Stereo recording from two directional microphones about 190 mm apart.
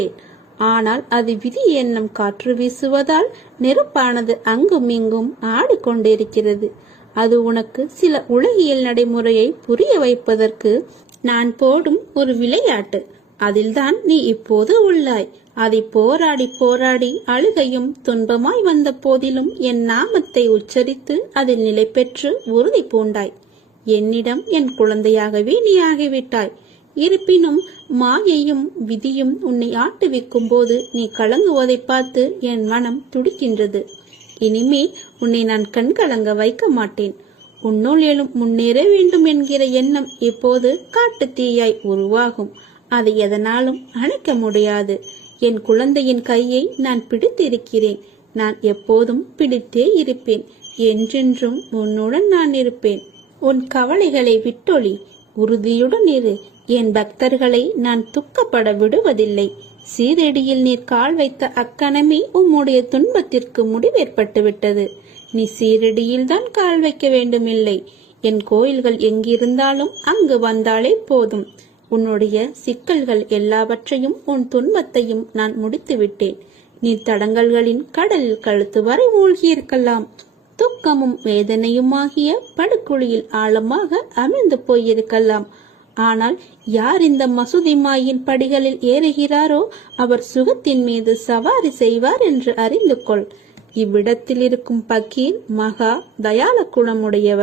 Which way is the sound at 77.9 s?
40° right (ahead or behind).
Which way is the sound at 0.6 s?
45° right (ahead or behind).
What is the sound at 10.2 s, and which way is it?
A woman's voice, 45° right (ahead or behind).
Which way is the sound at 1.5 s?
35° right (ahead or behind).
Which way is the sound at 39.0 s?
35° right (ahead or behind).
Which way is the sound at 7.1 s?
40° right (ahead or behind).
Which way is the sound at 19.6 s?
40° right (ahead or behind).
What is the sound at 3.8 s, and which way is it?
A woman's voice, 40° right (ahead or behind).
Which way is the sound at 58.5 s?
40° right (ahead or behind).